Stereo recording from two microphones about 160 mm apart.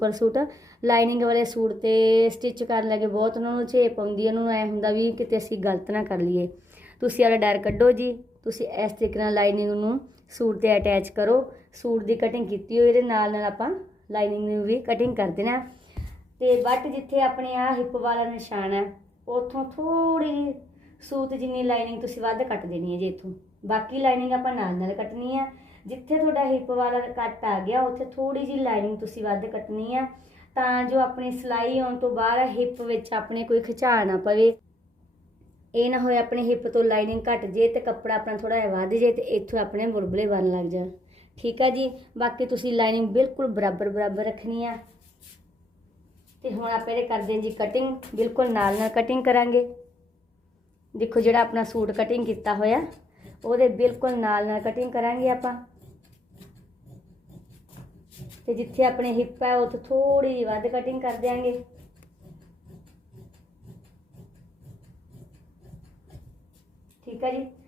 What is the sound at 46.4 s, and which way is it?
A woman's voice, 35° right (ahead or behind).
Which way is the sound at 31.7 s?
50° right (ahead or behind).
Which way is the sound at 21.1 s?
10° left (ahead or behind).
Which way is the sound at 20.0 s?
45° right (ahead or behind).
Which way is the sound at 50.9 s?
5° left (ahead or behind).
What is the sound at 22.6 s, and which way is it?
A woman's voice, 40° right (ahead or behind).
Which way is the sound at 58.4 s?
35° right (ahead or behind).